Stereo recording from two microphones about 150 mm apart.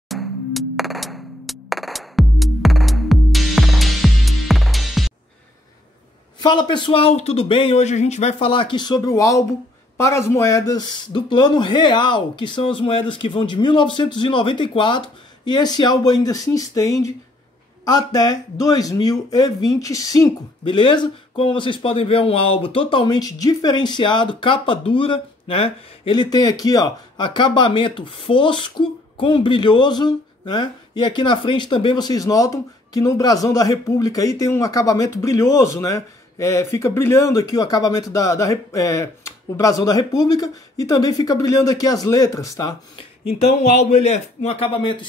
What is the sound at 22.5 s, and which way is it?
Speech, 35° left (ahead or behind).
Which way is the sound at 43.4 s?
45° left (ahead or behind).